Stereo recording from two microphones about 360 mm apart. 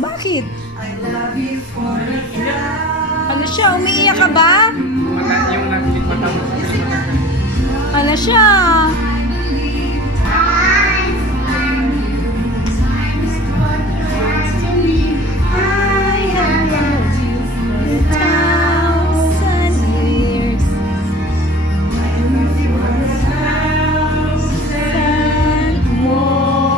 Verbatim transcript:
Bakit? I love you for a thousand. Ano siya? Umiiyak ka ba? Yung nakilit matapos. Ano siya?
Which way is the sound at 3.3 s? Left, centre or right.
Centre.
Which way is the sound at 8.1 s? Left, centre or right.
Centre.